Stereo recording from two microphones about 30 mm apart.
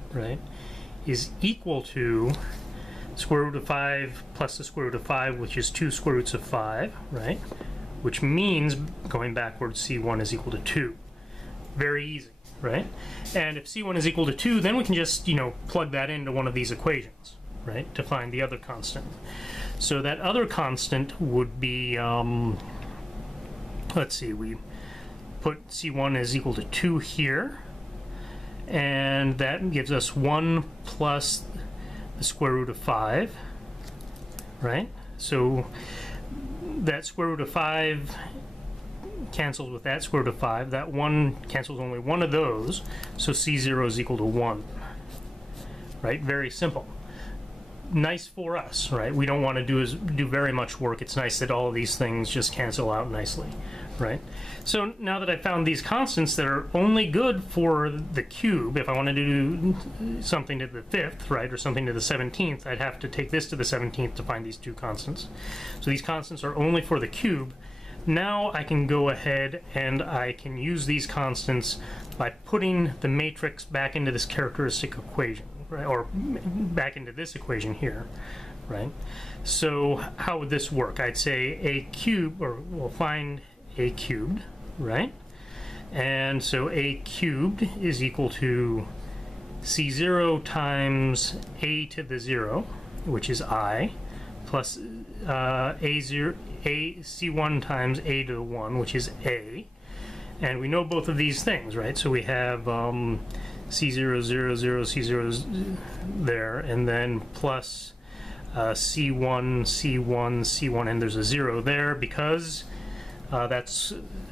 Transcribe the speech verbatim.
right, is equal to square root of five plus the square root of five, which is two square roots of five, right? Which means, going backwards, c one is equal to two. Very easy, right? And if c one is equal to two, then we can just, you know, plug that into one of these equations, right, to find the other constant. So that other constant would be, um, let's see, we put c one is equal to two here, and that gives us one plus the square root of five, right? So that square root of five cancels with that square root of five. That one cancels only one of those, so c zero is equal to one, right? Very simple. Nice for us, right? We don't want to do, do very much work. It's nice that all of these things just cancel out nicely, right? So now that I've found these constants that are only good for the cube, if I wanted to do something to the fifth, right, or something to the seventeenth, I'd have to take this to the seventeenth to find these two constants. So these constants are only for the cube. Now I can go ahead and I can use these constants by putting the matrix back into this characteristic equation, right, or back into this equation here, right? So how would this work? I'd say a cube, or we'll find a cubed, right? And so a cubed is equal to c zero times a to the zero, which is I, plus uh, a zero, a c one times a to the one, which is a. And we know both of these things, right? So we have um, c zero, zero, zero, c zero there, and then plus uh, c one, c one, c one, and there's a zero there because uh, that's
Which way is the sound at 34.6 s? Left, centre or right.
Centre.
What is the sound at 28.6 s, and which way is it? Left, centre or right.
Speech, centre.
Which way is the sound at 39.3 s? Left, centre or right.
Centre.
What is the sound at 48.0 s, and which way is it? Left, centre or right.
Speech, centre.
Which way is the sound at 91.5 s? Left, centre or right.
Centre.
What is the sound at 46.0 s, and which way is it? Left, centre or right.
Speech, centre.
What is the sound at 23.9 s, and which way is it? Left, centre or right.
Speech, centre.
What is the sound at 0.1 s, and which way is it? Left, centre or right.
Speech, centre.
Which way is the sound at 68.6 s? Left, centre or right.
Centre.